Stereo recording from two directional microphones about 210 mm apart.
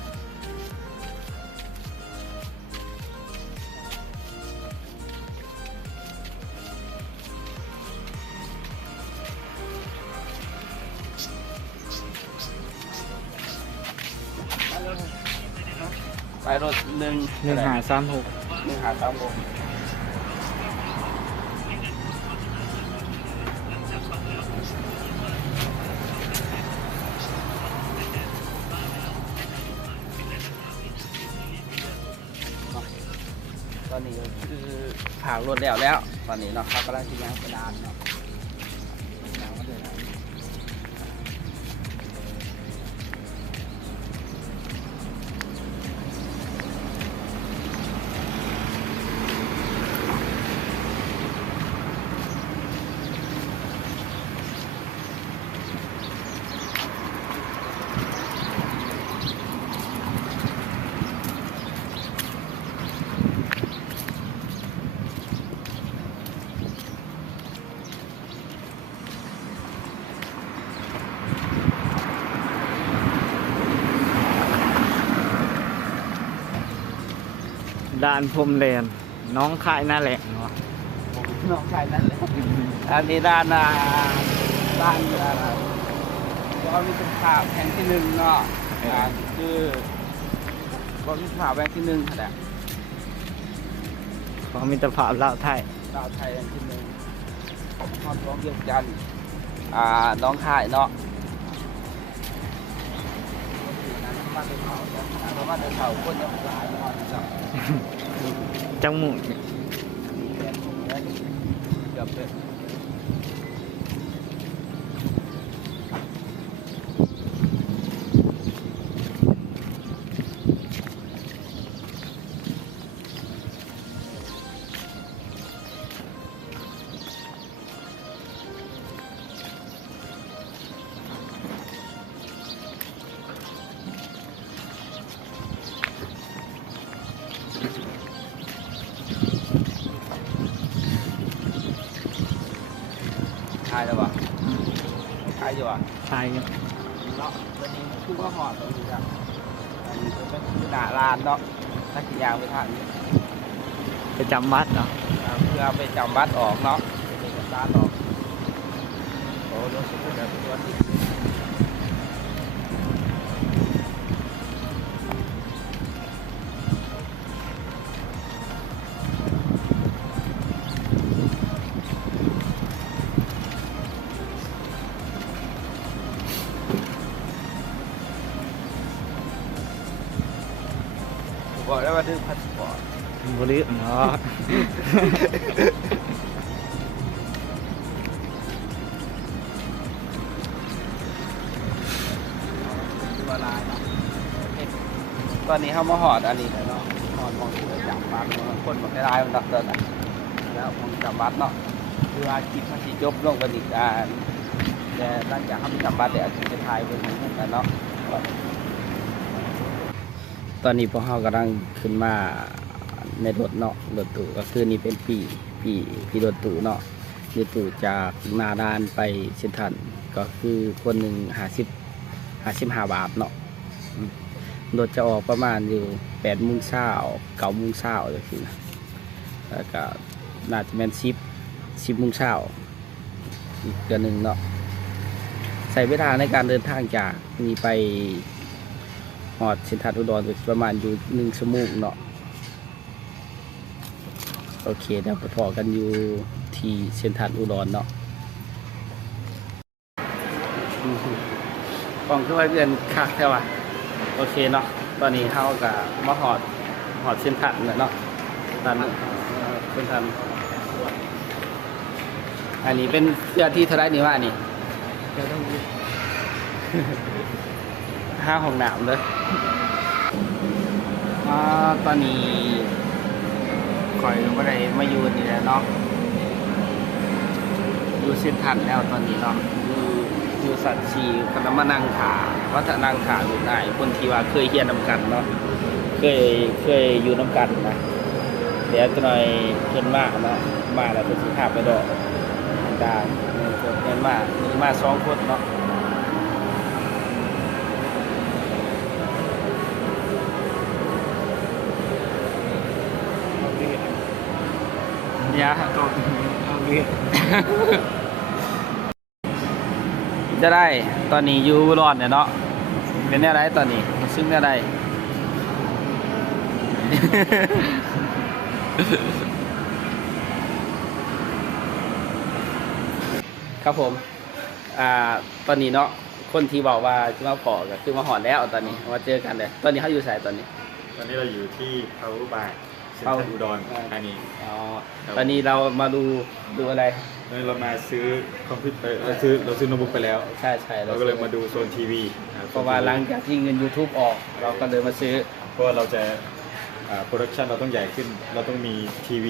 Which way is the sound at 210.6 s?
Centre (ahead or behind).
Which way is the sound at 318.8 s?
15° right (ahead or behind).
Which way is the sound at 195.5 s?
Centre (ahead or behind).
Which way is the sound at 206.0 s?
10° left (ahead or behind).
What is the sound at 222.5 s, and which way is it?
Speech, 10° left (ahead or behind).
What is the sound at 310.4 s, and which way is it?
Speech, 10° right (ahead or behind).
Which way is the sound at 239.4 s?
5° left (ahead or behind).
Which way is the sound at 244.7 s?
Centre (ahead or behind).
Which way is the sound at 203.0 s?
10° left (ahead or behind).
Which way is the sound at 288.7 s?
5° right (ahead or behind).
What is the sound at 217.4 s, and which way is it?
Speech, 10° left (ahead or behind).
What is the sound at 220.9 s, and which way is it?
Speech, 5° right (ahead or behind).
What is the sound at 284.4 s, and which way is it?
Speech, 5° right (ahead or behind).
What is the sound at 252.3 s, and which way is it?
Speech, 5° right (ahead or behind).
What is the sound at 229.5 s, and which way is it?
Speech, 5° left (ahead or behind).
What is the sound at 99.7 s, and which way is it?
Speech, 5° left (ahead or behind).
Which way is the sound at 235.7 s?
5° left (ahead or behind).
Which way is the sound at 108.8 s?
15° right (ahead or behind).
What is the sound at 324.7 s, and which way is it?
Speech, 5° right (ahead or behind).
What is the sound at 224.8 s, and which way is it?
Speech, 5° left (ahead or behind).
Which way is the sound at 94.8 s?
20° right (ahead or behind).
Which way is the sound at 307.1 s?
Centre (ahead or behind).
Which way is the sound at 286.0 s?
Centre (ahead or behind).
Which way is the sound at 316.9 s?
15° right (ahead or behind).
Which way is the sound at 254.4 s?
10° right (ahead or behind).